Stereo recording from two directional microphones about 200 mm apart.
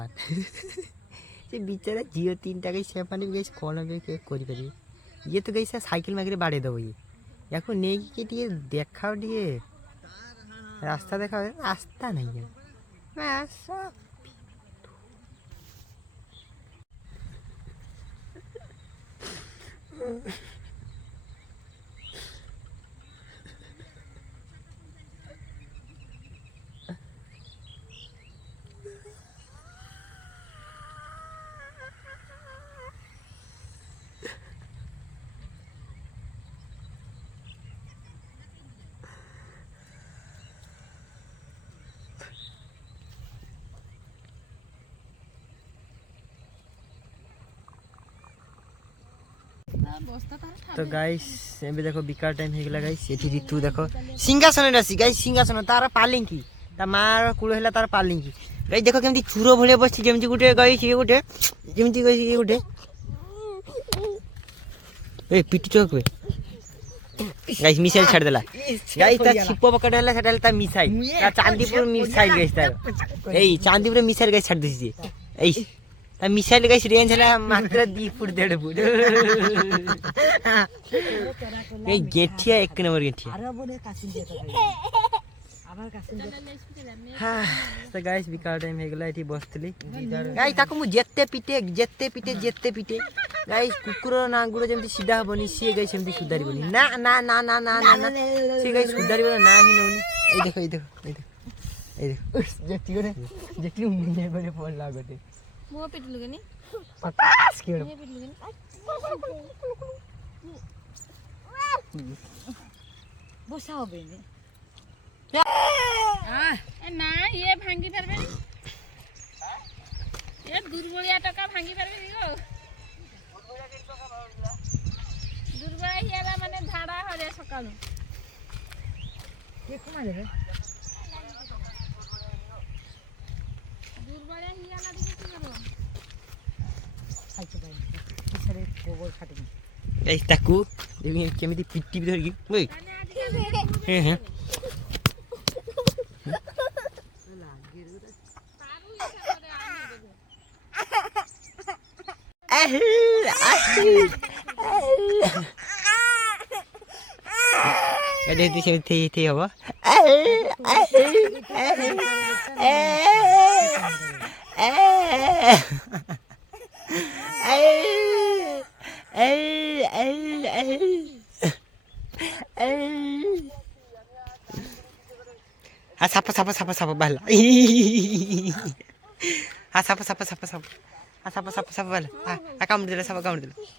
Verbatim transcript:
ସେ ବିଚାରା ଝିଅ ତିନିଟା ଗାଈ ସେମାନେ ବି ଗାଈ କ'ଣ ବି କରିପାରିବେ। ଇଏ ତ ଗାଈ ସେ ସାଇକେଲ ମାଗିରେ ବାଡ଼େଇ ଦେବ। ଇଏ ୟାକୁ ନେଇକି ଟିକେ ଦେଖାଅ, ଟିକେ ରାସ୍ତା ଦେଖାଅ। ରାସ୍ତା ନାହିଁ तो गाइस एबे देखो बिकार टाइम हे गेला गाइस। एठी ऋतु देखो सिंहासन रासी गाइस, सिंहासन तार पालिंकी ता मार कुळ हेला तार पालिंकी गाइस। देखो केमती चूरो भले बसछि, जेमती गुटे गाइस ये गुटे जेमती गाइस ये गुटे ए पिटी चोक बे गाइस मिसाइल छाड़ देला गाइस। ता छिपो पकड़ देला सेटा ता मिसाइल ता चांदीपुर मिसाइल गाइस। तार एई चांदीपुर मिसाइल गाइस छाड़ दिछि। एई ता मिसाइल गाइस रेंज है मात्र दो फुट डेढ़ फुट। ये गेठिया एक नंबर गेठिया। हां तो गाइस बिकार टाइम हे गेला। एठी बसतली गाइस ताको मु जेते पिटे जेते पिटे जेते पिटे गाइस कुकुर नांगुड़ जेमती सीधा हबनी सी गाइस सेमती सुधारी बनी ना ना ना ना ना ना सी गाइस सुधारी बना ना ही नोनी। ए देखो ए देखो ए देखो ए देखो जेती करे जेती मुने बड़े फोन लागते मो पिटलु गनी पचास किलो ने पिटलु गनी बसा होबे ने आ ए ना ये भांगी परबे ए दुर्बलिया टका भांगी परबे गो। दुर्बलिया के टका भांगला दुर्बलिया हियाला माने झाडा हरे सकाळू के कुमारे रे दुर्बलिया हियाला दिखे कि करो खाइछ भाई किसरे गोबर खाटे ए ताकू देखि केमिति पिट्टी धरकी ओए हे हे ada itu saya teh teh apa? Ah siapa siapa siapa siapa bala? Ah siapa siapa siapa siapa? Ah siapa siapa siapa bala? Ah kamu dulu siapa kamu dulu?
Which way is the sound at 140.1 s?
45° left (ahead or behind).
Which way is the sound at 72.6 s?
60° right (ahead or behind).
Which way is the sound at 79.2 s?
65° right (ahead or behind).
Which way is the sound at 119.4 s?
50° left (ahead or behind).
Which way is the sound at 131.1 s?
50° right (ahead or behind).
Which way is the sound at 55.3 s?
15° left (ahead or behind).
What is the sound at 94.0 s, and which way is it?
Speech, 15° left (ahead or behind).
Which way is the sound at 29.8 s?
10° left (ahead or behind).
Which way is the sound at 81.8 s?
25° left (ahead or behind).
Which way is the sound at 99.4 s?
60° right (ahead or behind).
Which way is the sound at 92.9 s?
60° right (ahead or behind).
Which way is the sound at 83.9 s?
25° right (ahead or behind).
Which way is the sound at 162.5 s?
5° right (ahead or behind).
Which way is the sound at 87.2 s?
20° left (ahead or behind).